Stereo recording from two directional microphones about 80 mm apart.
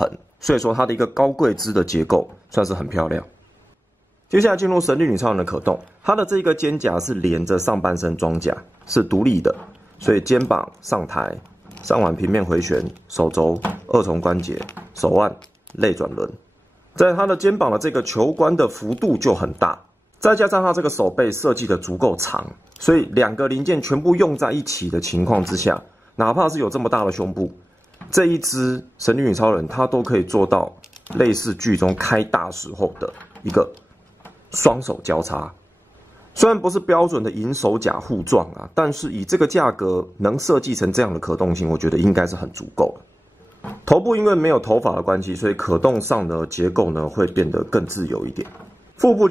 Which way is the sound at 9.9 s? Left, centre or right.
Left.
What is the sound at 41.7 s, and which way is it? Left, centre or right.
Speech, right.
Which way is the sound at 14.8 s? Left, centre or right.
Right.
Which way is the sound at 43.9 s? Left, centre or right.
Right.